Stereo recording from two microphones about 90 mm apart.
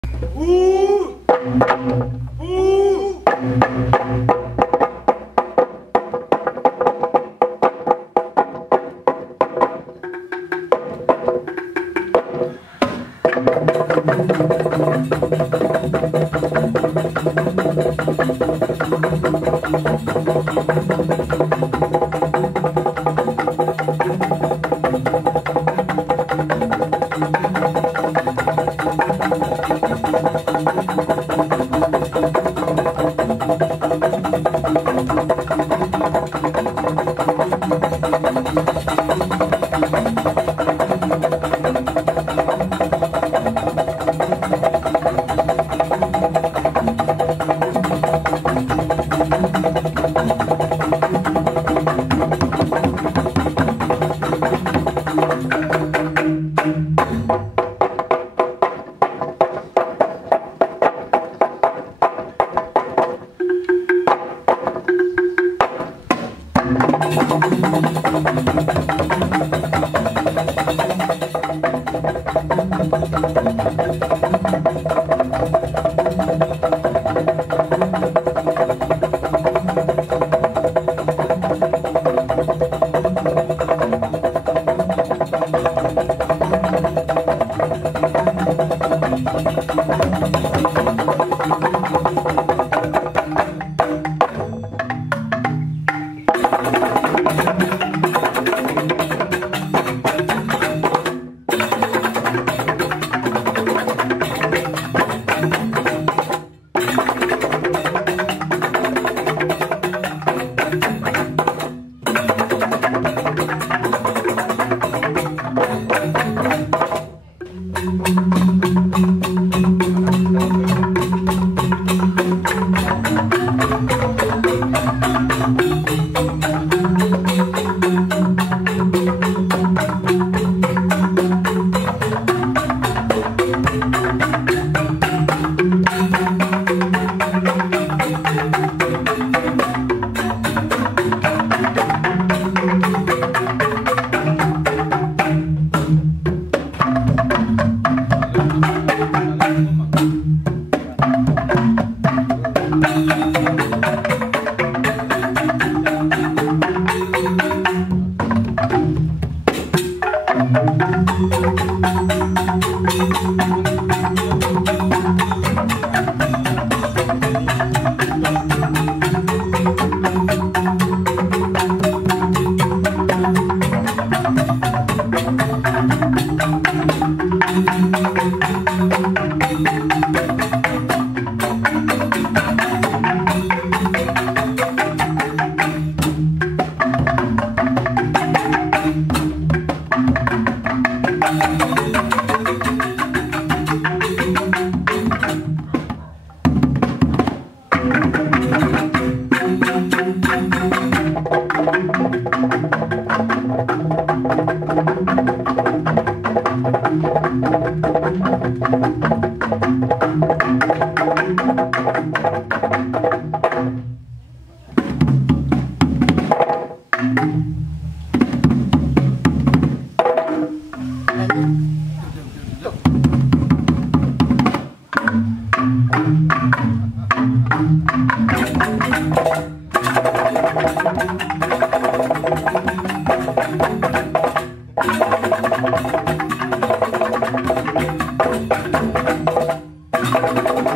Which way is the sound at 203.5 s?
20° left (ahead or behind).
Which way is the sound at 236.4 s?
5° left (ahead or behind).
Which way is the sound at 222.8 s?
15° right (ahead or behind).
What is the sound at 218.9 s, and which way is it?
Music, 20° right (ahead or behind).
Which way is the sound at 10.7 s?
15° left (ahead or behind).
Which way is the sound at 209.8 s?
20° left (ahead or behind).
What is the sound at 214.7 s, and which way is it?
Music, 20° right (ahead or behind).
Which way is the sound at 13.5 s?
10° left (ahead or behind).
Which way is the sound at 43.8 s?
Centre (ahead or behind).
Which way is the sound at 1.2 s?
20° left (ahead or behind).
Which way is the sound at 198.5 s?
Centre (ahead or behind).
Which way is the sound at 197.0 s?
15° right (ahead or behind).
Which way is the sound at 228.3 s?
Centre (ahead or behind).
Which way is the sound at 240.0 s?
5° left (ahead or behind).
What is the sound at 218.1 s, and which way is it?
Music, 20° right (ahead or behind).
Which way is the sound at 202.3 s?
15° right (ahead or behind).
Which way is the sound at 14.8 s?
15° left (ahead or behind).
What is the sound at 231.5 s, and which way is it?
Music, centre (ahead or behind).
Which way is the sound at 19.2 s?
5° left (ahead or behind).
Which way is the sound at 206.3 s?
15° left (ahead or behind).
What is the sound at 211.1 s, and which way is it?
Music, 15° right (ahead or behind).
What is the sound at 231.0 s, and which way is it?
Music, 10° right (ahead or behind).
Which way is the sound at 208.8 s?
15° right (ahead or behind).